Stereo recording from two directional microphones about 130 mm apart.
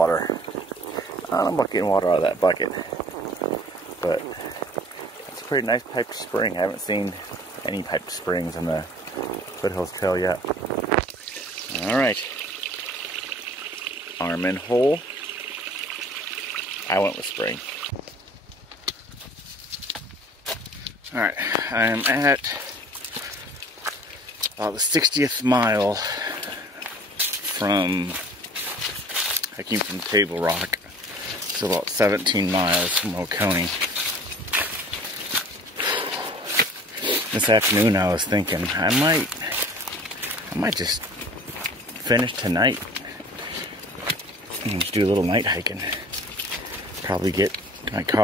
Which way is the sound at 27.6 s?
30° right (ahead or behind).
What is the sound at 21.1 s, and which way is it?
Speech, 15° right (ahead or behind).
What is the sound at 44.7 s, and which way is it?
Speech, 50° right (ahead or behind).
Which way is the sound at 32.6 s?
10° right (ahead or behind).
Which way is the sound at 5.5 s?
35° left (ahead or behind).